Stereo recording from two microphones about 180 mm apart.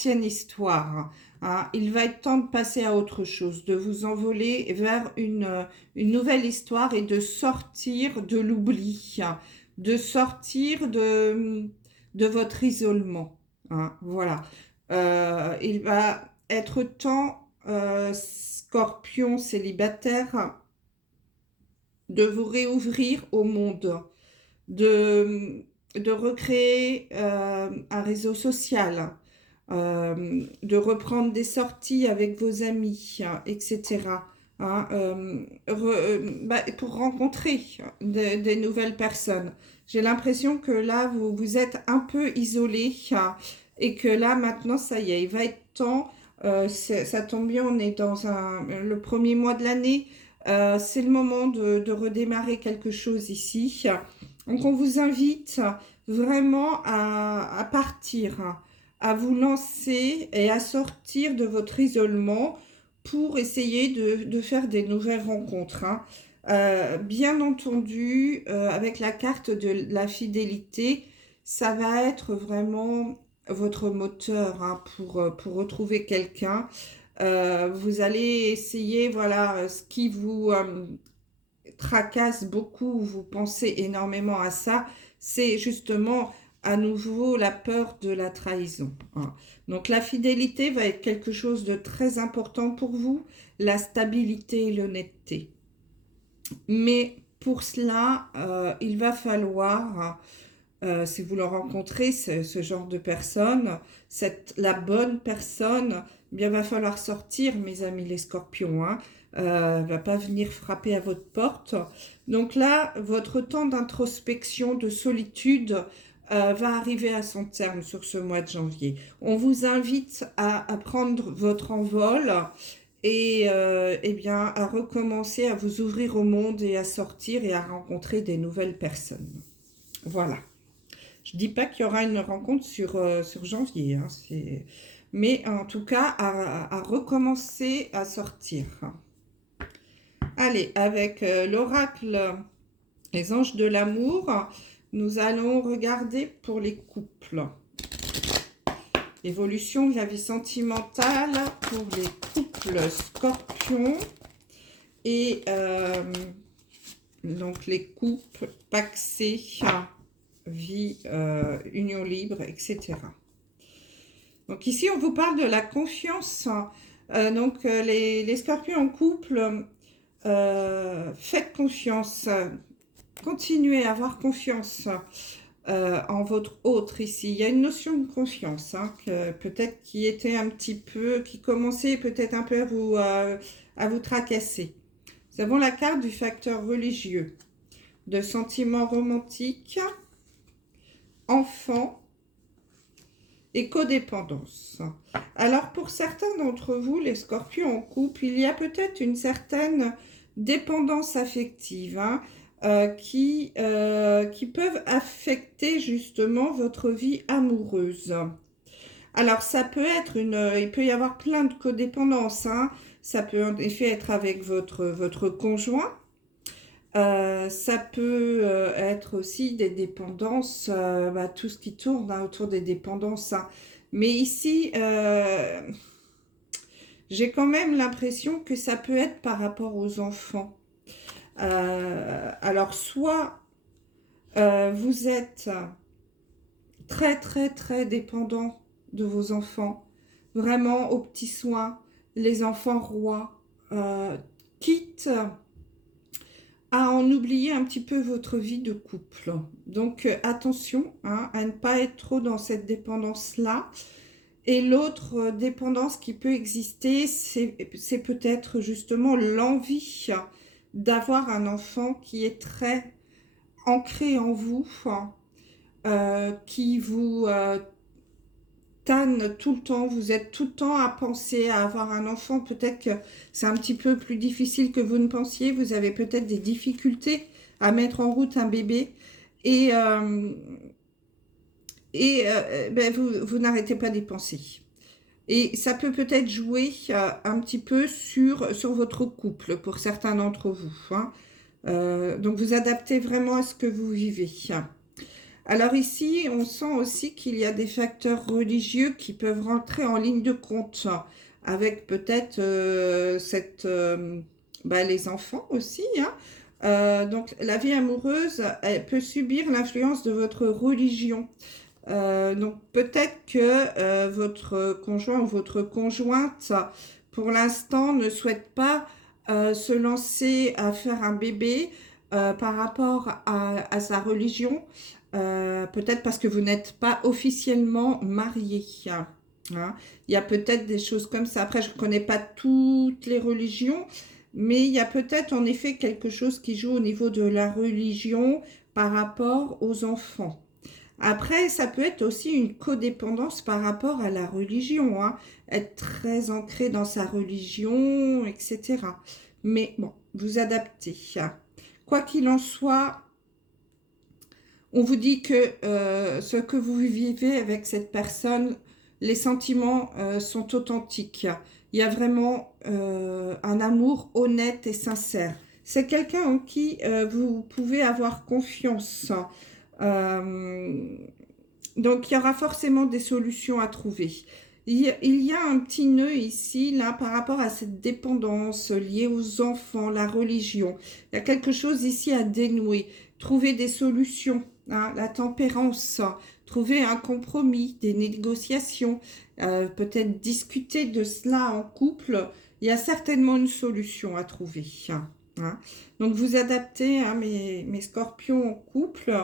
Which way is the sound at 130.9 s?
40° right (ahead or behind).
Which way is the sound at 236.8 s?
35° right (ahead or behind).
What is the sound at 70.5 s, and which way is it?
Speech, 35° right (ahead or behind).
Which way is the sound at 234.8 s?
35° right (ahead or behind).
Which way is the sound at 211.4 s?
35° right (ahead or behind).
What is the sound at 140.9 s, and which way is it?
Speech, 40° right (ahead or behind).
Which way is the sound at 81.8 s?
40° right (ahead or behind).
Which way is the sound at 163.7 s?
40° right (ahead or behind).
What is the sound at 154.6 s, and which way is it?
Speech, 35° right (ahead or behind).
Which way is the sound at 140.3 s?
40° right (ahead or behind).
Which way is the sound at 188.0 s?
35° right (ahead or behind).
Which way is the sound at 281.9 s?
35° right (ahead or behind).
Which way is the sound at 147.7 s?
25° right (ahead or behind).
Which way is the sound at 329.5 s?
35° right (ahead or behind).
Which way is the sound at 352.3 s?
35° right (ahead or behind).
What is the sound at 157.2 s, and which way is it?
Speech, 40° right (ahead or behind).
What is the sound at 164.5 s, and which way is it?
Speech, 40° right (ahead or behind).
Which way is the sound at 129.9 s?
35° right (ahead or behind).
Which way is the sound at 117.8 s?
40° right (ahead or behind).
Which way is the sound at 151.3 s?
20° right (ahead or behind).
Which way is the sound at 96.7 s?
40° right (ahead or behind).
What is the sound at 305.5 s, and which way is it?
Speech, 35° right (ahead or behind).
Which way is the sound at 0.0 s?
40° right (ahead or behind).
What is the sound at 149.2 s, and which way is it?
Speech, 40° right (ahead or behind).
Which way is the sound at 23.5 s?
35° right (ahead or behind).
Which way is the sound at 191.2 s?
40° right (ahead or behind).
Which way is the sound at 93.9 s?
40° right (ahead or behind).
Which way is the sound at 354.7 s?
35° right (ahead or behind).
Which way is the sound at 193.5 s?
35° right (ahead or behind).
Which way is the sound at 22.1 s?
35° right (ahead or behind).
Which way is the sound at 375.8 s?
35° right (ahead or behind).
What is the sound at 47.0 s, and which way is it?
Speech, 35° right (ahead or behind).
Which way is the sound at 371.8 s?
40° right (ahead or behind).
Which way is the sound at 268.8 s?
35° right (ahead or behind).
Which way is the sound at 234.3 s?
35° right (ahead or behind).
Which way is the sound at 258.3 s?
35° right (ahead or behind).